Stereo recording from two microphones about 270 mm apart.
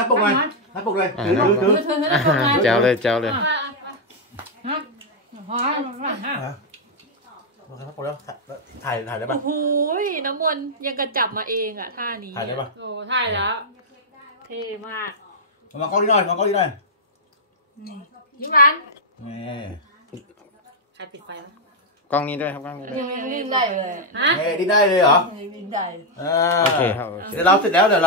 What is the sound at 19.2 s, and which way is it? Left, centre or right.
A man's voice, left.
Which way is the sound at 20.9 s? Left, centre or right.
Right.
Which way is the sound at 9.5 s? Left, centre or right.
Right.